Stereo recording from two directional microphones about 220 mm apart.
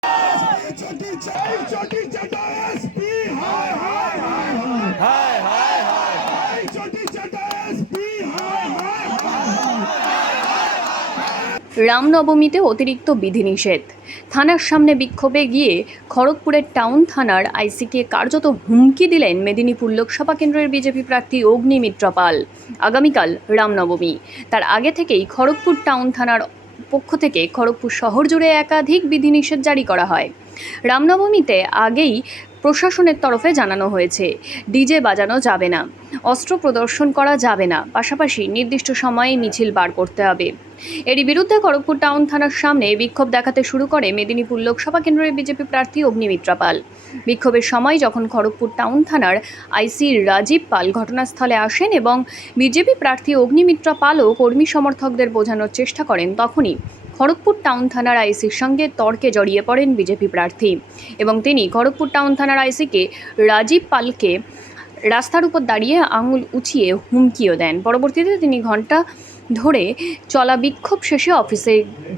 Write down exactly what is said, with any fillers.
রামনবমীতে অতিরিক্ত বিধিনিষেধ। থানার সামনে বিক্ষোভে গিয়ে খড়গপুরের টাউন থানার আইসিকে কার্যত হুমকি দিলেন মেদিনীপুর লোকসভা কেন্দ্রের বিজেপি প্রার্থী অগ্নিমিত্র পাল। আগামীকাল রামনবমী, তার আগে থেকেই খড়গপুর টাউন থানার পক্ষ থেকে খড়গপুর শহর জুড়ে একাধিক বিধিনিষেধ জারি করা হয়। রামনবমীতে আগেই প্রশাসনের তরফে জানানো হয়েছে ডিজে বাজানো যাবে না, অস্ত্র প্রদর্শন করা যাবে না, পাশাপাশি নির্দিষ্ট সময়ে মিছিল বার করতে হবে। এরই বিরুদ্ধে খড়গপুর টাউন থানার সামনে বিক্ষোভ দেখাতে শুরু করে মেদিনীপুর লোকসভা কেন্দ্রের বিজেপি প্রার্থী অগ্নিমিত্র পাল। বিক্ষোভের সময় যখন খড়গপুর টাউন থানার আইসি রাজীব পাল ঘটনাস্থলে আসেন এবং বিজেপি প্রার্থী অগ্নিমিত্র পালও কর্মী সমর্থকদের বোঝানোর চেষ্টা করেন, তখনই খড়গপুর টাউন থানার আইসির সঙ্গে তর্কে জড়িয়ে পড়েন বিজেপি প্রার্থী এবং তিনি খড়গপুর টাউন থানার আইসিকে রাজীব পালকে রাস্তার উপর দাঁড়িয়ে আঙুল উঁচিয়ে হুমকিও দেন। পরবর্তীতে তিনি ঘণ্টা ধরে চলা বিক্ষোভ শেষে অফিসে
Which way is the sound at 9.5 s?
30° right (ahead or behind).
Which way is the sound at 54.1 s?
Centre (ahead or behind).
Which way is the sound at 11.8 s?
5° right (ahead or behind).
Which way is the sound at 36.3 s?
5° right (ahead or behind).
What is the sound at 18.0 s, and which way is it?
Speech, 5° right (ahead or behind).